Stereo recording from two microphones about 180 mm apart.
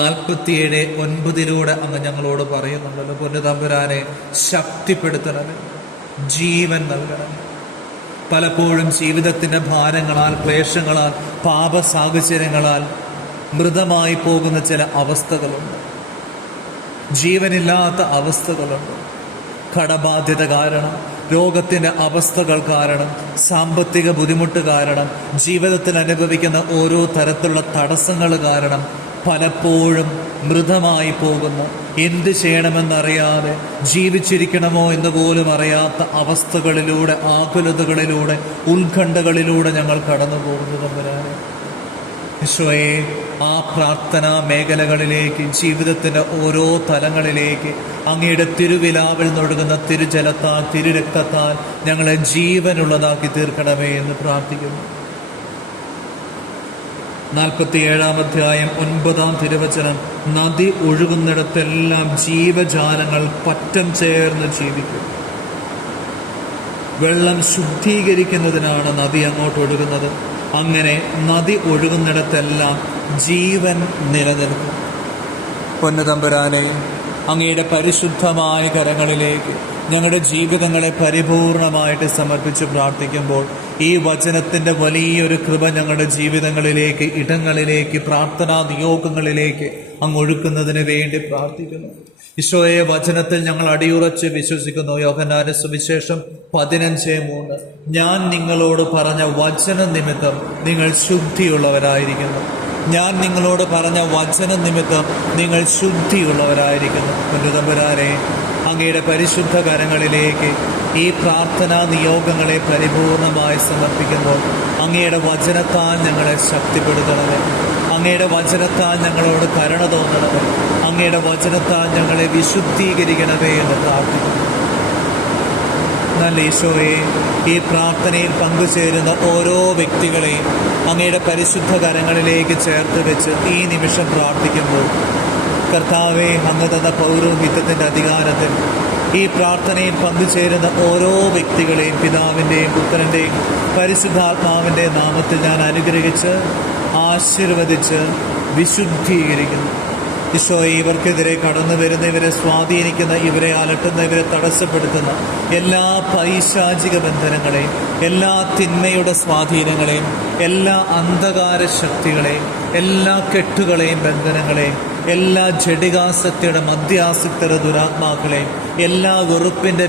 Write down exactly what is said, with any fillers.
നാൽപ്പത്തിയേഴ് ഒൻപതിലൂടെ അങ്ങ് ഞങ്ങളോട് പറയുന്നുണ്ടല്ലോ, പൊന്നു തമ്പുരാനെ ശക്തിപ്പെടുത്തണമേ, ജീവൻ നൽകണം. പലപ്പോഴും ജീവിതത്തിന്റെ ഭാരങ്ങളാൽ, ക്ലേശങ്ങളാൽ, പാപ സാഹചര്യങ്ങളാൽ മൃതമായി പോകുന്ന ചില അവസ്ഥകളുണ്ട്, ജീവനില്ലാത്ത അവസ്ഥകളുണ്ട്. കടബാധ്യത കാരണം, രോഗത്തിന്റെ അവസ്ഥകൾ കാരണം, സാമ്പത്തിക ബുദ്ധിമുട്ട് കാരണം, ജീവിതത്തിൽ അനുഭവിക്കുന്ന ഓരോ തരത്തിലുള്ള തടസ്സങ്ങൾ കാരണം പലപ്പോഴും മൃതമായി പോകുന്ന, എന്ത് ചെയ്യണമെന്നറിയാതെ, ജീവിച്ചിരിക്കണമോ എന്ന് പോലും അറിയാത്ത അവസ്ഥകളിലൂടെ, ആകുലതകളിലൂടെ, ഉത്കണ്ഠകളിലൂടെ ഞങ്ങൾ കടന്നു പോകുന്നതും ഈശോയെ, ആ പ്രാർത്ഥനാ മേഖലകളിലേക്ക്, ജീവിതത്തിന്റെ ഓരോ തലങ്ങളിലേക്ക് അങ്ങയുടെ തിരുവിലാവിൽ നിന്നൊഴുകുന്ന തിരുജലത്താൽ, തിരുരക്തത്താൽ ഞങ്ങളെ ജീവനുള്ളതാക്കി തീർക്കണമേ എന്ന് പ്രാർത്ഥിക്കുന്നു. നാൽപ്പത്തിയേഴാം അധ്യായം ഒൻപതാം തിരുവചനം, നദി ഒഴുകുന്നിടത്തെല്ലാം ജീവജാലങ്ങൾ പറ്റം ചേർന്ന് ജീവിക്കും. വെള്ളം ശുദ്ധീകരിക്കുന്നതിനാണ് നദി അങ്ങോട്ട് ഒഴുകുന്നത്. അങ്ങനെ നദി ഒഴുകുന്നിടത്തെല്ലാം ജീവൻ നിലനിൽക്കും. പൊന്നു തമ്പുരാനെ, അങ്ങയുടെ പരിശുദ്ധമായ കരങ്ങളിലേക്ക് ഞങ്ങളുടെ ജീവിതങ്ങളെ പരിപൂർണമായിട്ട് സമർപ്പിച്ച് പ്രാർത്ഥിക്കുമ്പോൾ ഈ വചനത്തിന്റെ വലിയൊരു കൃപ ഞങ്ങളുടെ ജീവിതങ്ങളിലേക്ക്, ഇടങ്ങളിലേക്ക്, പ്രാർത്ഥനാ നിയോഗങ്ങളിലേക്ക് അങ്ങ് ഒഴുക്കുന്നതിന് വേണ്ടി പ്രാർത്ഥിക്കുന്നു. ഈശോയെ, വചനത്തിൽ ഞങ്ങൾ അടിയുറച്ച് വിശ്വസിക്കുന്നു. യോഹന്നാന്റെ സുവിശേഷം പതിനഞ്ച് മൂന്ന്, ഞാൻ നിങ്ങളോട് പറഞ്ഞ വചന നിമിത്തം നിങ്ങൾ ശുദ്ധിയുള്ളവരായിരിക്കുന്നു. ഞാൻ നിങ്ങളോട് പറഞ്ഞ വചന നിമിത്തം നിങ്ങൾ ശുദ്ധിയുള്ളവരായിരിക്കുന്നു. പൊന്നുതമ്പുരാനെ, അങ്ങയുടെ പരിശുദ്ധ കരങ്ങളിലേക്ക് ഈ പ്രാർത്ഥനാ നിയോഗങ്ങളെ പരിപൂർണമായി സമർപ്പിക്കുമ്പോൾ അങ്ങയുടെ വചനത്താൽ ഞങ്ങളെ ശക്തിപ്പെടുത്തണമേ. അങ്ങയുടെ വചനത്താൽ ഞങ്ങളോട് കരുണ തോന്നണമേ. അങ്ങയുടെ വചനത്താൽ ഞങ്ങളെ വിശുദ്ധീകരിക്കണമേ എന്ന് പ്രാർത്ഥിക്കുന്നു. നല്ല ഈശോയെ, ഈ പ്രാർത്ഥനയിൽ പങ്കുചേരുന്ന ഓരോ വ്യക്തികളെയും അങ്ങയുടെ പരിശുദ്ധ കരങ്ങളിലേക്ക് ചേർത്ത് വെച്ച് ഈ നിമിഷം പ്രാർത്ഥിക്കുമ്പോൾ കർത്താവെ, അങ്ങ് തന്ന പൗരോഹിത്യത്തിന്റെ അധികാരത്തിൽ ഈ പ്രാർത്ഥനയിൽ പങ്കുചേരുന്ന ഓരോ വ്യക്തികളെയും പിതാവിൻ്റെയും പുത്രൻ്റെയും പരിശുദ്ധാത്മാവിൻ്റെ നാമത്തിൽ ഞാൻ അനുഗ്രഹിച്ച് ആശീർവദിച്ച് വിശുദ്ധീകരിക്കുന്നു. ഈശോയെ, ഇവർക്കെതിരെ കടന്നു വരുന്ന, ഇവരെ സ്വാധീനിക്കുന്ന, ഇവരെ അലട്ടുന്ന, ഇവരെ തടസ്സപ്പെടുത്തുന്ന എല്ലാ പൈശാചിക ബന്ധനങ്ങളെയും, എല്ലാ തിന്മയുടെ സ്വാധീനങ്ങളെയും, എല്ലാ അന്ധകാര ശക്തികളെയും, എല്ലാ കെട്ടുകളെയും, ബന്ധനങ്ങളെയും, എല്ലാ ജഡികാസക്തിയുടെ, മദ്യാസക്തിയുടെ ദുരാത്മാക്കളെയും, എല്ലാ വെറുപ്പിന്റെ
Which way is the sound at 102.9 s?
40° left (ahead or behind).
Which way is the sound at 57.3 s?
50° left (ahead or behind).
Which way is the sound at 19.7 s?
50° left (ahead or behind).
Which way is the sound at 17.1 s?
55° left (ahead or behind).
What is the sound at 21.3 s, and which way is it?
Speech, 55° left (ahead or behind).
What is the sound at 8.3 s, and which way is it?
A man's voice, 65° left (ahead or behind).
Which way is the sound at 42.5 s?
55° left (ahead or behind).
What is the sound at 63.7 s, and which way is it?
Speech, 50° left (ahead or behind).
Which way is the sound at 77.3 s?
30° left (ahead or behind).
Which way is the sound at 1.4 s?
65° left (ahead or behind).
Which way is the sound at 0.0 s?
60° left (ahead or behind).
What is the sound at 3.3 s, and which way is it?
A man's voice, 60° left (ahead or behind).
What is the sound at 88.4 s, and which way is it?
A man's voice, 35° left (ahead or behind).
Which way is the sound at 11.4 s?
45° left (ahead or behind).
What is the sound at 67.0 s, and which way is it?
Speech, 50° left (ahead or behind).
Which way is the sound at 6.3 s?
65° left (ahead or behind).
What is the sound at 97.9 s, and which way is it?
A man's voice, 45° left (ahead or behind).